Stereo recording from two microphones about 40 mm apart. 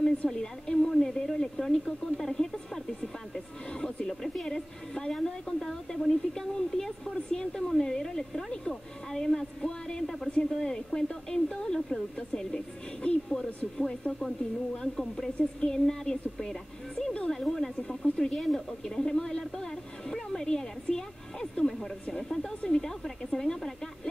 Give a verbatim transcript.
mensualidad en monedero electrónico con tarjetas participantes. O si lo prefieres, pagando de contado te bonifican un diez por ciento en monedero electrónico. Además, cuarenta por ciento de descuento en todos los productos Elbex. Y por supuesto, continúan con precios que nadie supera. Sin duda alguna, si estás construyendo o quieres remodelar tu hogar, Plomería García es tu mejor opción. Están todos invitados para que se vengan para acá.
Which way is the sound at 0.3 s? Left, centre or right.
Centre.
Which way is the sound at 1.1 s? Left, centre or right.
Centre.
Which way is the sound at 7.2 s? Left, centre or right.
Left.